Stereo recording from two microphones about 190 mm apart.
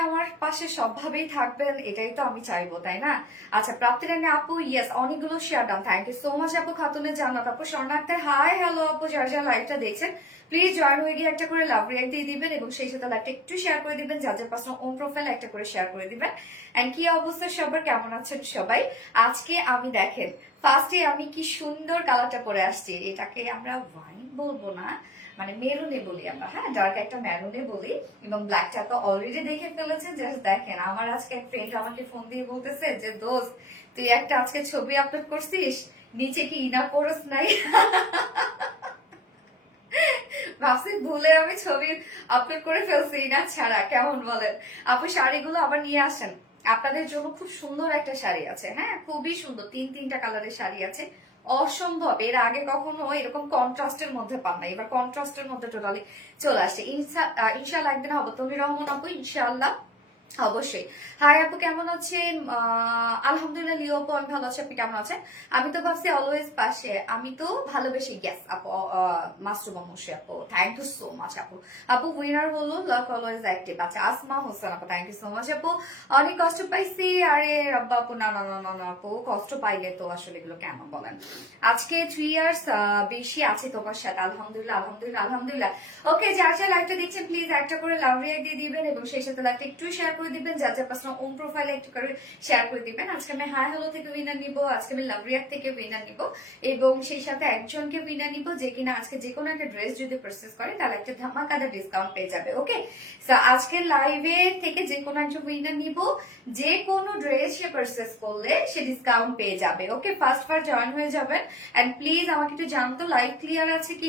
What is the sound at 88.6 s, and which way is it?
A woman's voice, 15° right (ahead or behind).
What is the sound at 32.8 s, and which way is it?
A woman's voice, 15° right (ahead or behind).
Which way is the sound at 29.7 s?
15° right (ahead or behind).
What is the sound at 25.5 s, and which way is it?
A woman's voice, 15° right (ahead or behind).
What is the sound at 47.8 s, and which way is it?
A woman's voice, 15° right (ahead or behind).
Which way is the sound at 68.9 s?
15° right (ahead or behind).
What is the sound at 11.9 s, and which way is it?
A woman's voice, 10° right (ahead or behind).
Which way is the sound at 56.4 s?
15° right (ahead or behind).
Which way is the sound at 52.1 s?
15° right (ahead or behind).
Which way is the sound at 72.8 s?
20° right (ahead or behind).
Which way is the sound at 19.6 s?
15° right (ahead or behind).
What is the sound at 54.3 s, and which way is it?
A woman's voice, 15° right (ahead or behind).